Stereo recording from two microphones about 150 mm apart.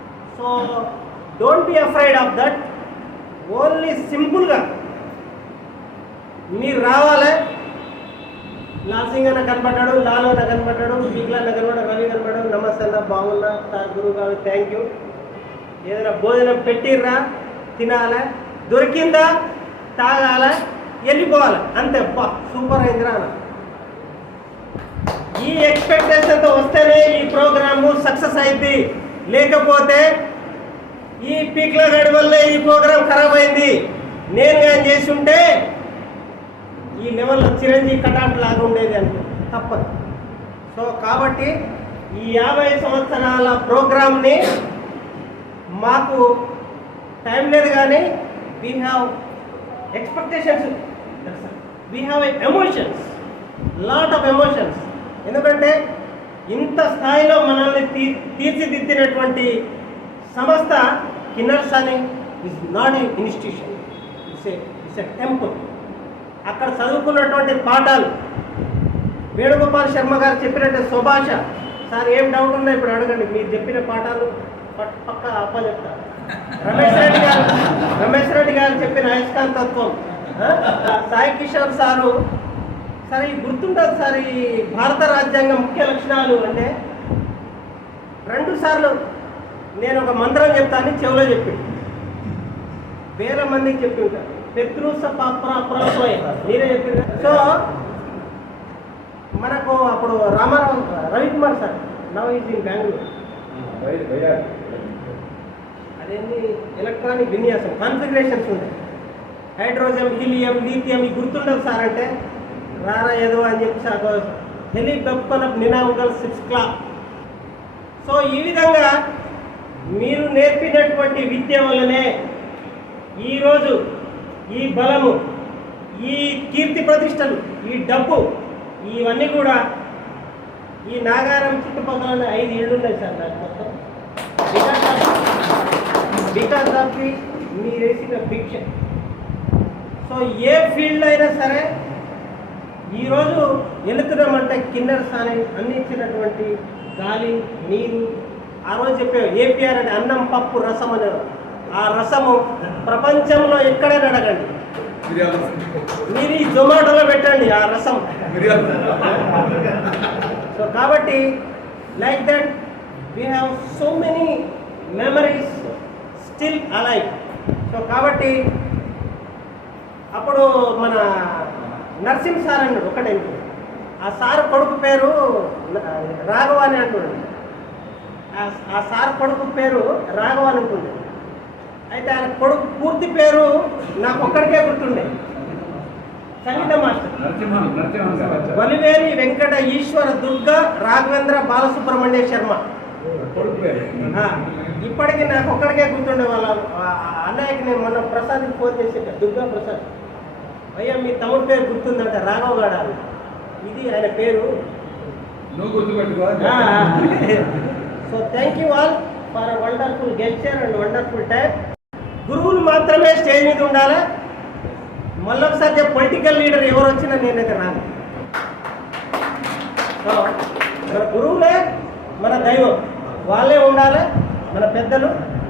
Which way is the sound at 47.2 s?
15° left (ahead or behind).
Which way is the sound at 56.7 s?
10° left (ahead or behind).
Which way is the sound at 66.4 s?
15° left (ahead or behind).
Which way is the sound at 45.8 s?
10° left (ahead or behind).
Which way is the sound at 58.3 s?
15° left (ahead or behind).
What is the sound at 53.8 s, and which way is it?
A man's voice, 15° left (ahead or behind).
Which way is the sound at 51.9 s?
10° left (ahead or behind).